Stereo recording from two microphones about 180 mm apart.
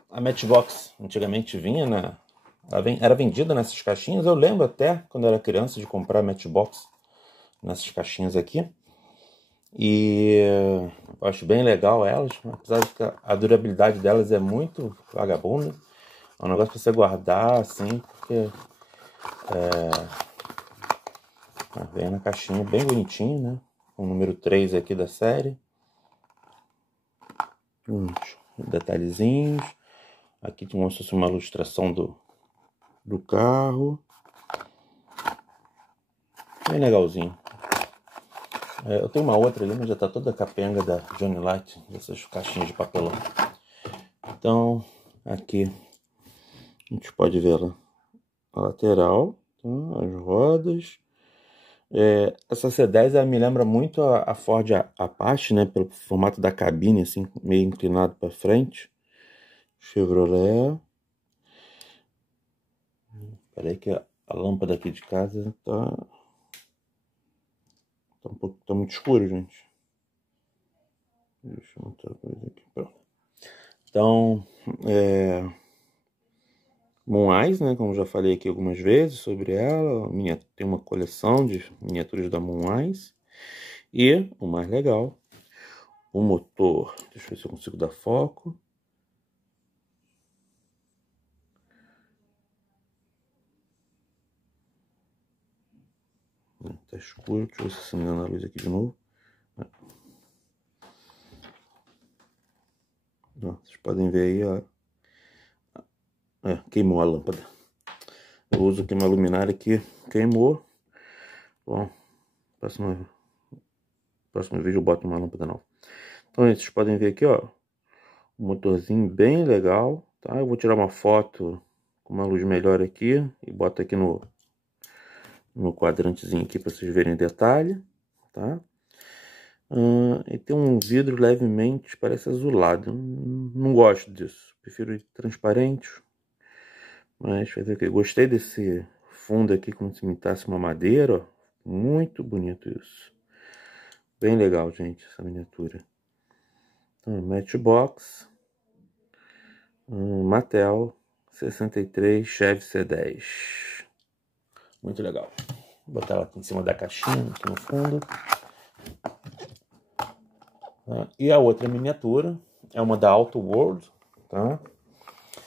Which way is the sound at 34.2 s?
5° left (ahead or behind).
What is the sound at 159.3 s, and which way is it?
Typing, 15° left (ahead or behind).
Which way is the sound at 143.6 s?
90° right.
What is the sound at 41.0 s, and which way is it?
Speech, 10° left (ahead or behind).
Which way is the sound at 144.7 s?
10° right (ahead or behind).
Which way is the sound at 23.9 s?
10° left (ahead or behind).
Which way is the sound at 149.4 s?
5° right (ahead or behind).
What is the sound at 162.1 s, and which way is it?
Speech, 10° left (ahead or behind).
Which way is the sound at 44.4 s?
Centre (ahead or behind).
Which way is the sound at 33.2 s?
30° right (ahead or behind).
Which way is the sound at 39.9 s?
35° left (ahead or behind).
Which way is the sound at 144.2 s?
75° right (ahead or behind).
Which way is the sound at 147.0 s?
5° right (ahead or behind).